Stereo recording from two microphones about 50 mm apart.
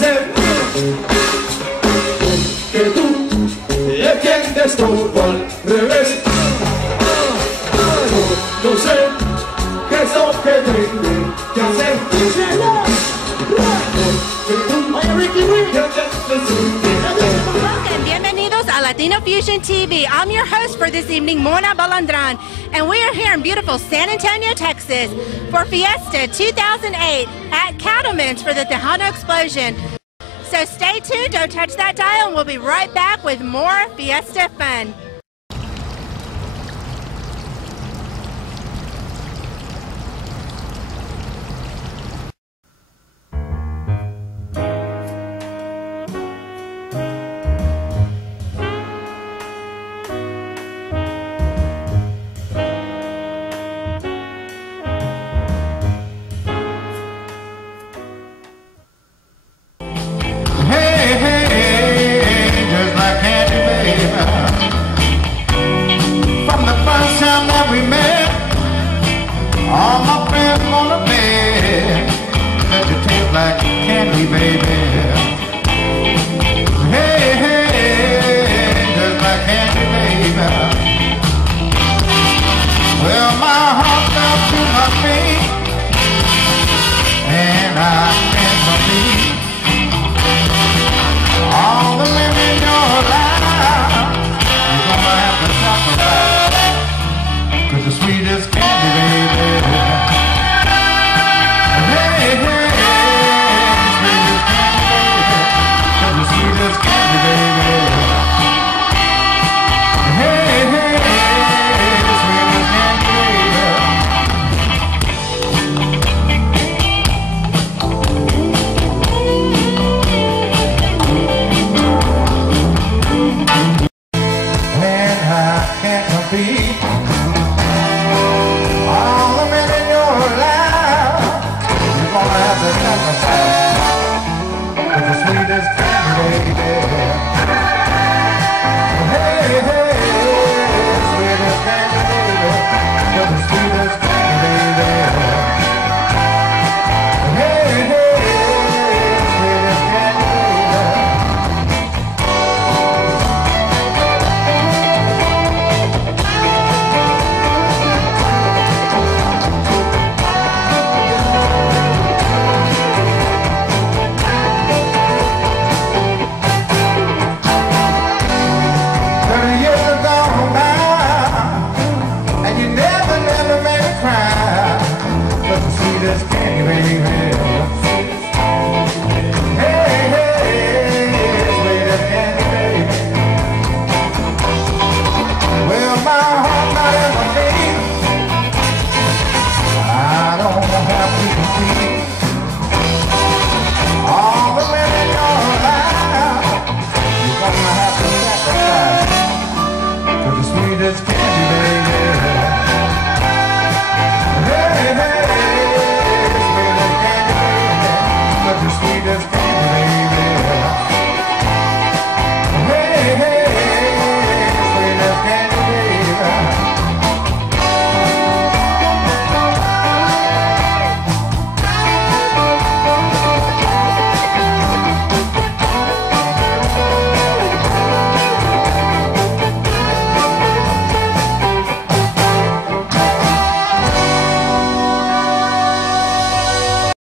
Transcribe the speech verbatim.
seguro que tú es quien te estorba al revés. No sé qué es lo que tengo que hacer. Oye, Ricky, Ricky. Bienvenidos a Latino Fusion T V. I'm your host for this evening, Mona Balandran, and we are here in beautiful San Antonio, Texas for Fiesta two thousand eight at Cattleman's for the Tejano Explosion. So stay tuned, don't touch that dial, and we'll be right back with more Fiesta fun. All my friends wanna bet that you taste like candy, baby. Hey, hey, just like candy, baby. Well, my heart fell to my feet, and I can't believe all the men in your life. You're gonna have to sacrifice, 'cause the sweetest candy, baby. Hey, hey, sweetest candy, baby. 'Cause the sweetest candy, baby. Hey, hey, sweetest candy, and I can't compete. All the men in your life, you're gonna have to sacrifice, 'cause the sweetest candy, baby. Hey, hey, sweetest candy, baby. 'Cause the sweetest candy, baby. Hey, hey, sweetest candy, baby. Sweetest candy, baby. Hey, hey, sweetest candy, baby. Well, my heart not in my feet. I don't have to compete. All the men in your life, you're gonna have to sacrifice, 'cause the sweetest candy, baby. Hey, hey. Sweetest candy, baby. Hey, hey, sweetest candy, baby.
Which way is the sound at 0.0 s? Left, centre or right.
Left.